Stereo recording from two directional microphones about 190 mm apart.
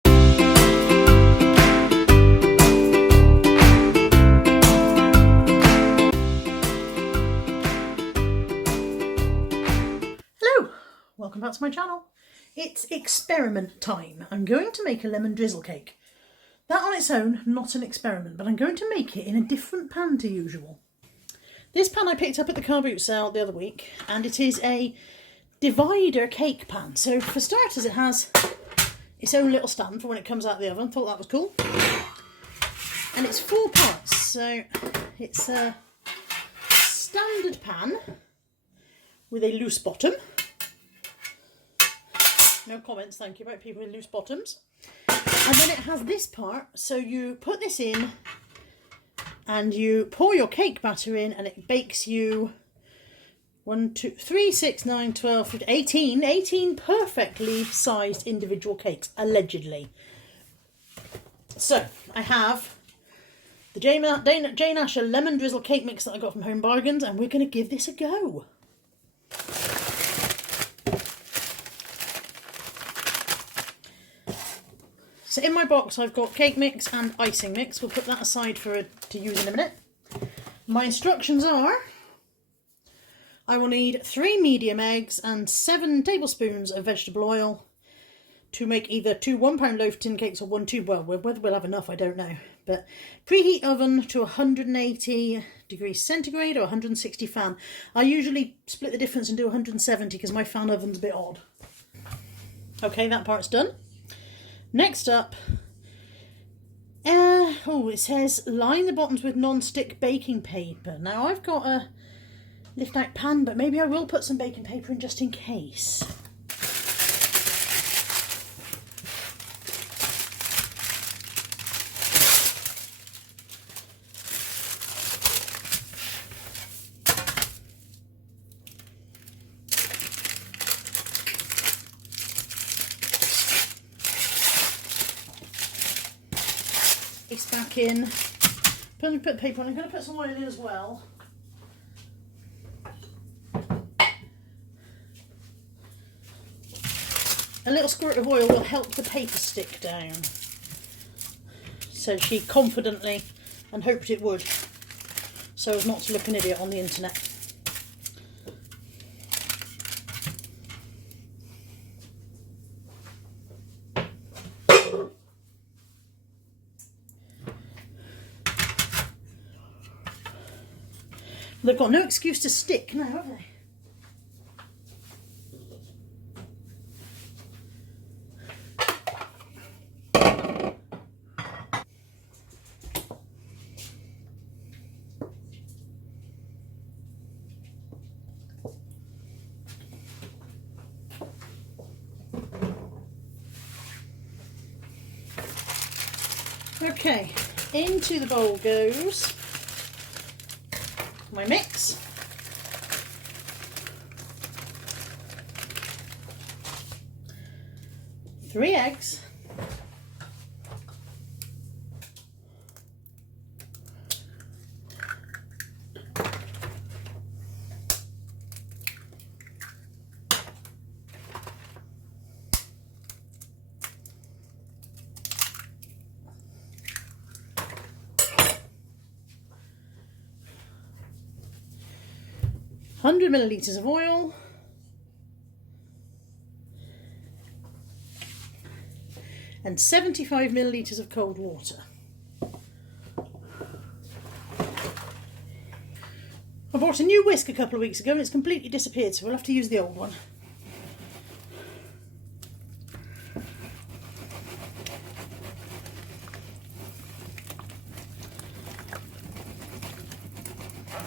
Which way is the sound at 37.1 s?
50° left (ahead or behind).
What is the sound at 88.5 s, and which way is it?
Speech, 50° left (ahead or behind).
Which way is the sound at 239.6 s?
50° left (ahead or behind).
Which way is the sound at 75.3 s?
45° left (ahead or behind).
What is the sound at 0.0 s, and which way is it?
Music, centre (ahead or behind).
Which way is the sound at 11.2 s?
Centre (ahead or behind).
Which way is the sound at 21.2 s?
30° left (ahead or behind).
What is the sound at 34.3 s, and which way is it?
Speech, 50° left (ahead or behind).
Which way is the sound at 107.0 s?
40° left (ahead or behind).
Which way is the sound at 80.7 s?
35° left (ahead or behind).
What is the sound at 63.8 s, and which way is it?
Speech, 35° left (ahead or behind).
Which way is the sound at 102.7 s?
35° left (ahead or behind).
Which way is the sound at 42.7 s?
40° left (ahead or behind).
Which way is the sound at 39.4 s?
40° left (ahead or behind).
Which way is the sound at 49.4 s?
45° left (ahead or behind).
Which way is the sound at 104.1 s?
40° left (ahead or behind).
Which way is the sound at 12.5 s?
Centre (ahead or behind).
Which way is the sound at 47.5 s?
40° left (ahead or behind).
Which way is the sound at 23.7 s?
40° left (ahead or behind).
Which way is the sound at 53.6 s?
50° left (ahead or behind).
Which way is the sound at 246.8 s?
40° left (ahead or behind).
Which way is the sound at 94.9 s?
50° left (ahead or behind).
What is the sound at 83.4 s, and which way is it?
Speech, 55° left (ahead or behind).